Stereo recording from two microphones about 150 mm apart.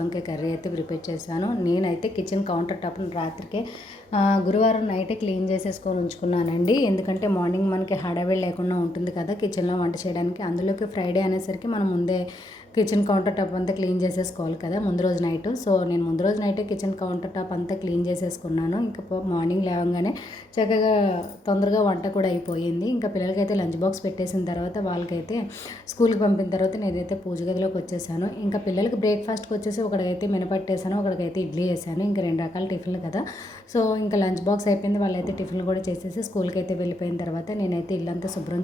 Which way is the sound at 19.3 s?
25° left (ahead or behind).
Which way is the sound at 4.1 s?
45° left (ahead or behind).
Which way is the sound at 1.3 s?
25° left (ahead or behind).